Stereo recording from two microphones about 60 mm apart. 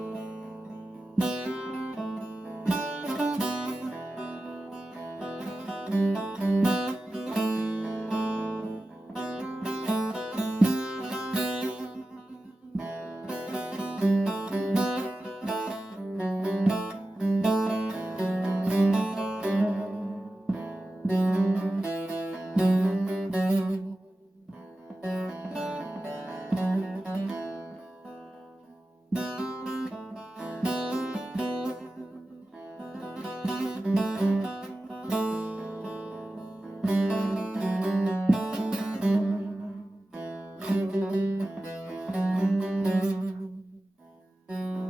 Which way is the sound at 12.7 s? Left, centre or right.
Centre.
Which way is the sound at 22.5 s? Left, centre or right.
Centre.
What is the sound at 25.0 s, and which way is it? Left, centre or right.
Music, centre.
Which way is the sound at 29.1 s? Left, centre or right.
Centre.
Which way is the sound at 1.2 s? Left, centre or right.
Centre.